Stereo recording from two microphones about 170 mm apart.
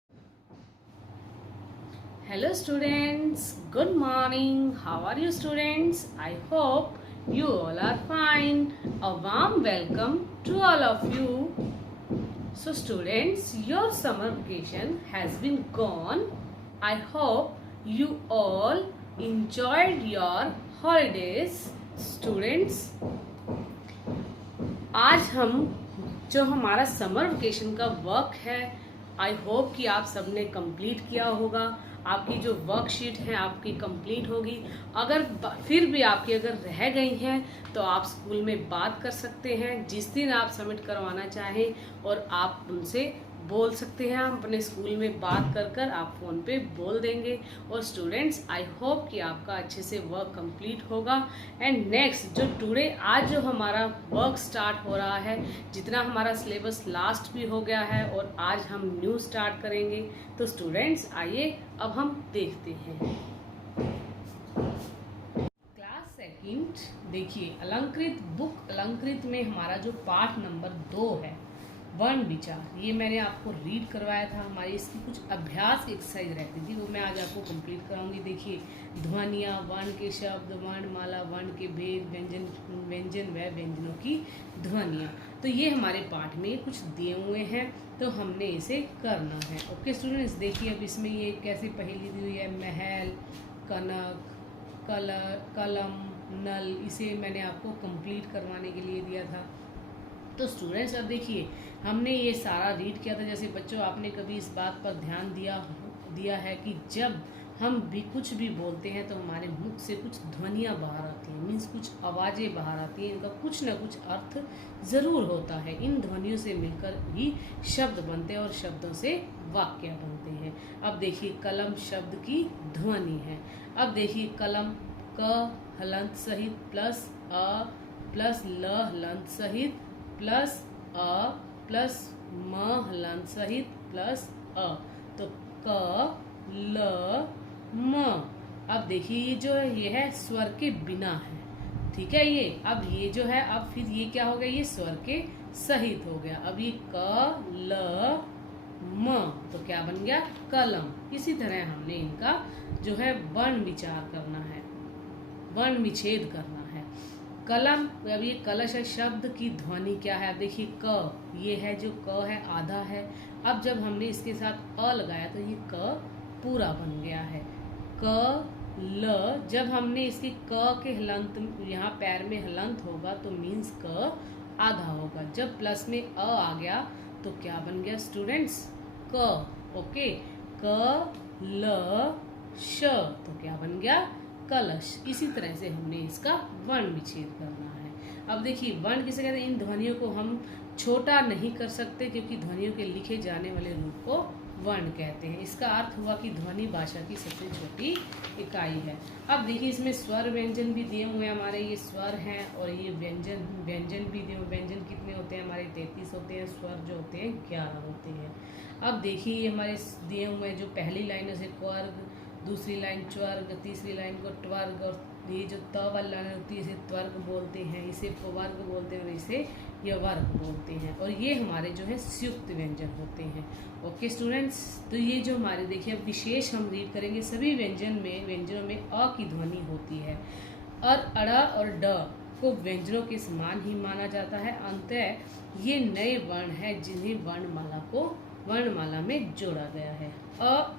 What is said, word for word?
Hello students, good morning. How are you students? I hope you all are fine. A warm welcome to all of you. So students, your summer vacation has been gone. I hope you all enjoyed your holidays. Students, आज हम जो हमारा summer vacation का work है, I hope कि आप सबने complete किया होगा. आपकी जो वर्कशीट है आपकी कंप्लीट होगी. अगर फिर भी आपकी अगर रह गई हैं तो आप स्कूल में बात कर सकते हैं जिस दिन आप सबमिट करवाना चाहें, और आप उनसे बोल सकते हैं. हम अपने स्कूल में बात कर कर आप फ़ोन पे बोल देंगे. और स्टूडेंट्स, आई होप कि आपका अच्छे से वर्क कंप्लीट होगा. एंड नेक्स्ट जो टुडे आज जो हमारा वर्क स्टार्ट हो रहा है, जितना हमारा सिलेबस लास्ट भी हो गया है और आज हम न्यू स्टार्ट करेंगे. तो स्टूडेंट्स आइए अब हम देखते हैं. क्लास सेकंड देखिए, अलंकृत बुक अलंकृत में हमारा जो पाठ नंबर दो है, वर्ण विचार, ये मैंने आपको रीड करवाया था. हमारी इसकी कुछ अभ्यास एक्सरसाइज रहती थी, वो मैं आज आपको कंप्लीट कराऊंगी. देखिए, ध्वनियाँ, वर्ण के शब्द, वर्णमाला, वर्ण के भेद, व्यंजन व्यंजन व व्यंजनों की ध्वनियाँ. तो ये हमारे पाठ में कुछ दिए हुए हैं, तो हमने इसे करना है. ओके स्टूडेंट्स, देखिए अब इसमें ये कैसे पहेली दी हुई है. महल, कनक, कलर, कलम, नल, इसे मैंने आपको कंप्लीट करवाने के लिए दिया था. तो स्टूडेंट्स अब देखिए, हमने ये सारा रीड किया था. जैसे बच्चों, आपने कभी इस बात पर ध्यान दिया दिया है कि जब हम भी कुछ भी बोलते हैं तो हमारे मुख से कुछ ध्वनियाँ बाहर आती हैं, मीन्स कुछ आवाज़ें बाहर आती हैं. इनका कुछ ना कुछ अर्थ ज़रूर होता है. इन ध्वनियों से मिलकर ही शब्द बनते हैं और शब्दों से वाक्य बनते हैं. अब देखिए, कलम शब्द की ध्वनि है. अब देखिए, कलम क हलंत सहित प्लस अ प्लस ल हलंत सहित प्लस अ प्लस म हलंत सहित प्लस अ, तो क ल म. अब देखिए, ये जो है ये है स्वर के बिना है, ठीक है. ये अब ये जो है, अब फिर ये क्या हो गया, ये स्वर के सहित हो गया. अब ये क ल म, तो क्या बन गया, कलम. इसी तरह हमने इनका जो है वर्ण विचार करना है, वर्ण विच्छेद करना है. कलम, अब ये कलश है, शब्द की ध्वनि क्या है. अब देखिए, क, ये है जो क है आधा है. अब जब हमने इसके साथ अ लगाया तो ये क पूरा बन गया है. क ल, जब हमने इसके क के हलंत, यहाँ पैर में हलंत होगा तो मीन्स क आधा होगा. जब प्लस में अ आ गया तो क्या बन गया स्टूडेंट्स, क. ओके, क ल श, तो क्या बन गया, कलश. इसी तरह से हमने इसका वर्ण विच्छेद करना है. अब देखिए, वर्ण किसे कहते हैं. इन ध्वनियों को हम छोटा नहीं कर सकते क्योंकि ध्वनियों के लिखे जाने वाले रूप को वर्ण कहते हैं. इसका अर्थ हुआ कि ध्वनि भाषा की सबसे छोटी इकाई है. अब देखिए, इसमें स्वर व्यंजन भी दिए हुए हैं हमारे. ये स्वर हैं और ये व्यंजन व्यंजन भी दिए. व्यंजन कितने होते हैं हमारे, तैंतीस होते हैं. स्वर जो होते हैं ग्यारह होते हैं. अब देखिए, ये हमारे दिए हुए हैं जो पहली लाइन है, जैसे क्वर्ग, दूसरी लाइन च्वर्ग, तीसरी लाइन को ट्वर्ग, और ये जो त वाली लाइन होती है इसे त्वर्ग बोलते हैं, इसे पवर्ग बोलते हैं और इसे यवर्ग बोलते हैं. और ये हमारे जो है संयुक्त व्यंजन होते हैं. ओके स्टूडेंट्स, तो ये जो हमारे देखिए, अब विशेष हम रीड करेंगे. सभी व्यंजन में व्यंजनों में अ की ध्वनि होती है. और अड़ और ड को व्यंजनों के समान ही माना जाता है. अंततः ये नए वर्ण है जिन्हें वर्णमाला को वर्णमाला में जोड़ा गया है. अ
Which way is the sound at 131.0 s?
55° left (ahead or behind).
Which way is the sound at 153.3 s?
55° left (ahead or behind).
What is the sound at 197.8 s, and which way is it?
A woman's voice, 60° left (ahead or behind).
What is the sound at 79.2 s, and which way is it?
Speech, 55° left (ahead or behind).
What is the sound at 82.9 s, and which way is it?
Speech, 50° left (ahead or behind).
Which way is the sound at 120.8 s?
55° left (ahead or behind).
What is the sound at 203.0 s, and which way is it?
A woman's voice, 60° left (ahead or behind).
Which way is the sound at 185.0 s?
65° left (ahead or behind).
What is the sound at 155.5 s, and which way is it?
A woman's voice, 60° left (ahead or behind).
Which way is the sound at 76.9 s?
55° left (ahead or behind).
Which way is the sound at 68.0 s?
60° left (ahead or behind).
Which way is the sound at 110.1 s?
60° left (ahead or behind).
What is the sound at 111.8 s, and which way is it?
A woman's voice, 55° left (ahead or behind).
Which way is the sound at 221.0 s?
60° left (ahead or behind).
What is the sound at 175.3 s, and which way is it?
A woman's voice, 55° left (ahead or behind).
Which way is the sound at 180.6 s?
50° left (ahead or behind).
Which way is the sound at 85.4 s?
60° left (ahead or behind).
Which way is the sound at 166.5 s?
55° left (ahead or behind).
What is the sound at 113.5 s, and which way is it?
A woman's voice, 60° left (ahead or behind).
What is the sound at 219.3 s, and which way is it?
Speech, 55° left (ahead or behind).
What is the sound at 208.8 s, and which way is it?
A woman's voice, 55° left (ahead or behind).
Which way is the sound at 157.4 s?
55° left (ahead or behind).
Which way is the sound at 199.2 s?
60° left (ahead or behind).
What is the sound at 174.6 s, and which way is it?
A woman's voice, 55° left (ahead or behind).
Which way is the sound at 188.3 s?
60° left (ahead or behind).